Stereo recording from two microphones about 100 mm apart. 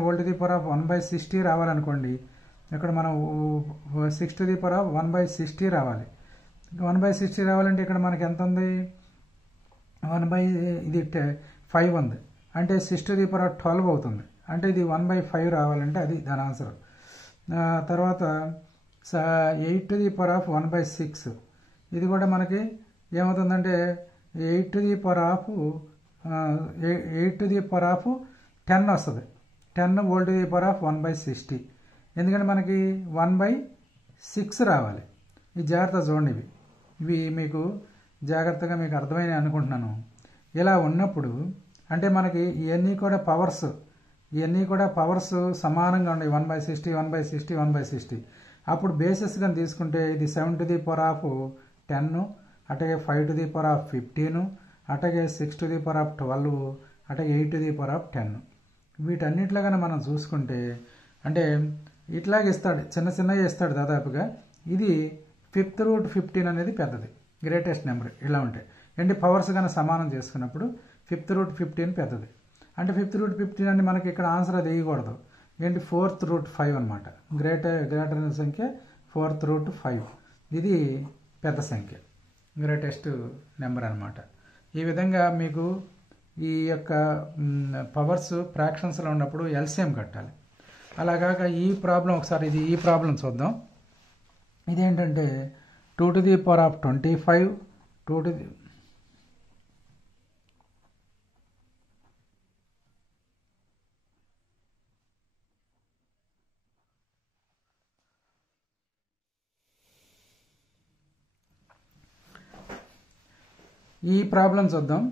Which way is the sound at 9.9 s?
30° left (ahead or behind).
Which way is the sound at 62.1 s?
30° left (ahead or behind).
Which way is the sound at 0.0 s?
30° left (ahead or behind).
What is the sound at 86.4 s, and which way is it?
Speech, 30° left (ahead or behind).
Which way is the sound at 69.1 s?
25° left (ahead or behind).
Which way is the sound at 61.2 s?
5° left (ahead or behind).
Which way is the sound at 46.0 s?
30° left (ahead or behind).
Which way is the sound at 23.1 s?
30° left (ahead or behind).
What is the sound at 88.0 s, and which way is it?
Speech, centre (ahead or behind).